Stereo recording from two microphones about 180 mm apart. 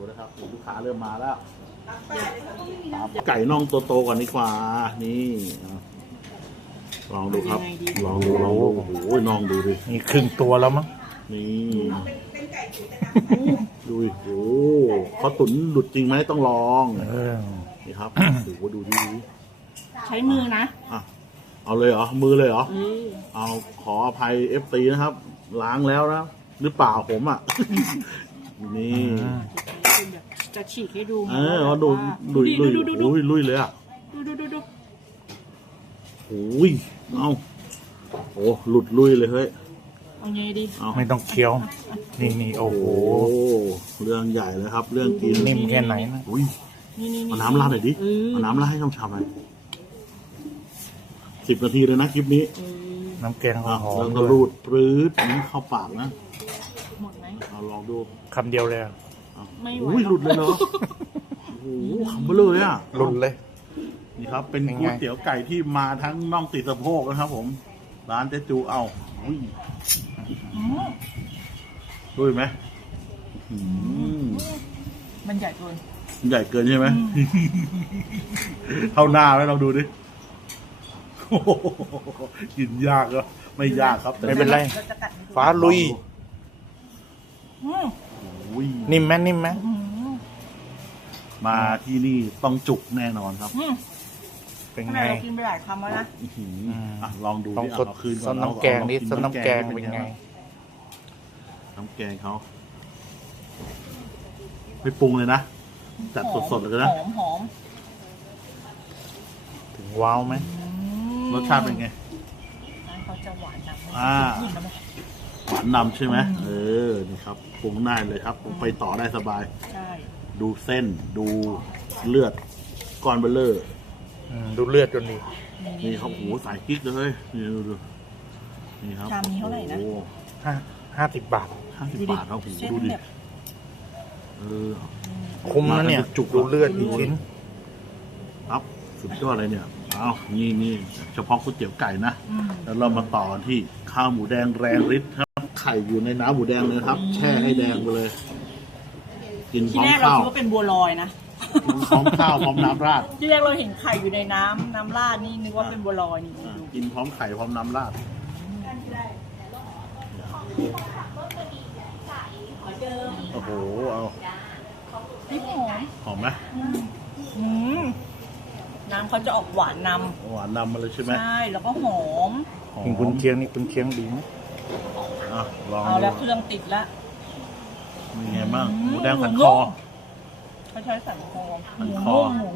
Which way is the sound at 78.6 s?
10° right (ahead or behind).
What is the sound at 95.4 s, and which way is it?
Speech, 20° left (ahead or behind).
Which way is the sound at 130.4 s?
10° right (ahead or behind).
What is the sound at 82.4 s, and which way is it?
Speech, 5° right (ahead or behind).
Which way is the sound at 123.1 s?
5° right (ahead or behind).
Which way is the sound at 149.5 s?
30° left (ahead or behind).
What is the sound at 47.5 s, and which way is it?
Speech, 30° left (ahead or behind).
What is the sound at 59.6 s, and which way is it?
Speech, 25° left (ahead or behind).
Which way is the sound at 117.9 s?
5° right (ahead or behind).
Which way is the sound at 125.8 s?
Centre (ahead or behind).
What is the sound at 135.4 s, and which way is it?
Speech, 5° right (ahead or behind).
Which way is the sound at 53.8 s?
5° right (ahead or behind).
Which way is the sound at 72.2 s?
5° right (ahead or behind).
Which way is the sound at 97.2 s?
5° right (ahead or behind).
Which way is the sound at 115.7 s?
Centre (ahead or behind).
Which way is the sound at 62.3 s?
25° left (ahead or behind).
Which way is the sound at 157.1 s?
15° left (ahead or behind).